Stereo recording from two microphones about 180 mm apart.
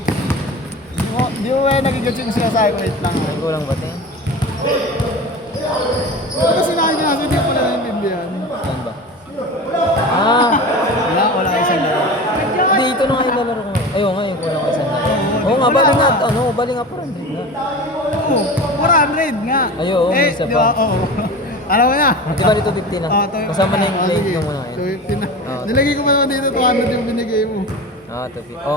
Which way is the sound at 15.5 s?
25° left (ahead or behind).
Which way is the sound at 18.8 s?
50° left (ahead or behind).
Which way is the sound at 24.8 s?
55° left (ahead or behind).